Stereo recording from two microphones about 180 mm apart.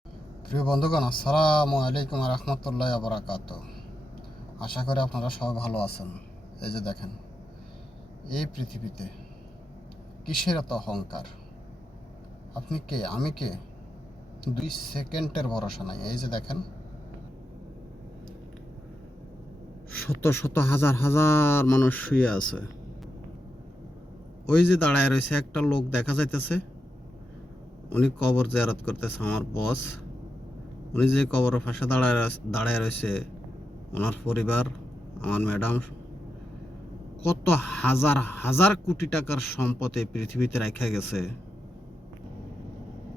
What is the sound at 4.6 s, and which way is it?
A man's voice, 25° left (ahead or behind).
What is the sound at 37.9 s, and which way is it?
Speech, 10° left (ahead or behind).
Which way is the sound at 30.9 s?
10° left (ahead or behind).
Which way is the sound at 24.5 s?
10° left (ahead or behind).